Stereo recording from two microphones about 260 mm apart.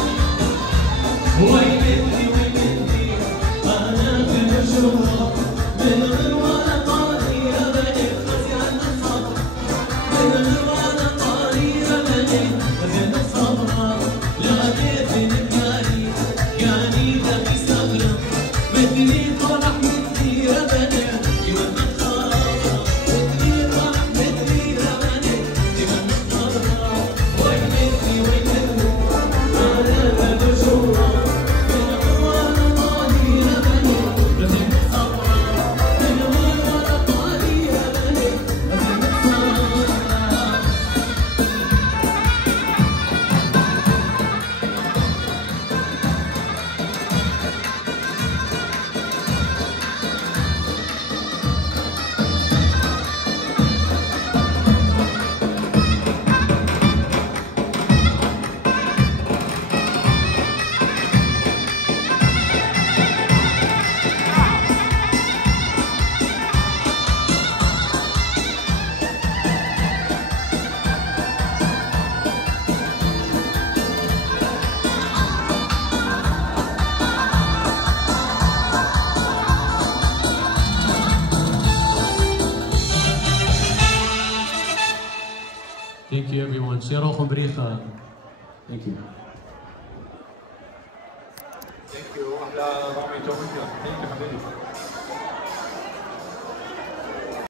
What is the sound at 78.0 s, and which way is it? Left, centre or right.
Music, centre.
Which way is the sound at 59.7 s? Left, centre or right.
Left.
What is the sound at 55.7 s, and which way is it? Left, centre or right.
Music, left.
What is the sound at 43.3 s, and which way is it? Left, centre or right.
Music, left.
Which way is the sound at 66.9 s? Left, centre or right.
Left.